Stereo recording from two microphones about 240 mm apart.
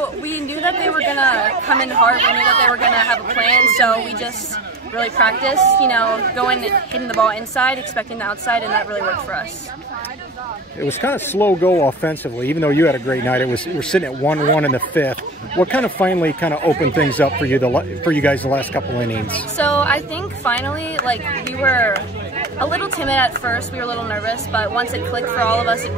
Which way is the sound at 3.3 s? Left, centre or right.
Centre.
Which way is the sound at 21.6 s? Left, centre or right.
Centre.